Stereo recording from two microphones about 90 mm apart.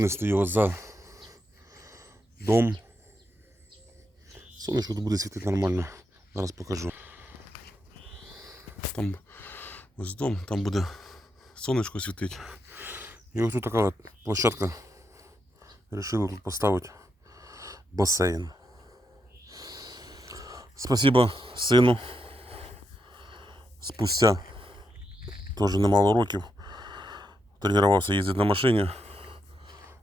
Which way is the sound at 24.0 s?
45° right (ahead or behind).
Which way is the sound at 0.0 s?
30° right (ahead or behind).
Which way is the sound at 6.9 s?
20° right (ahead or behind).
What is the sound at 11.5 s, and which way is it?
Speech, 10° left (ahead or behind).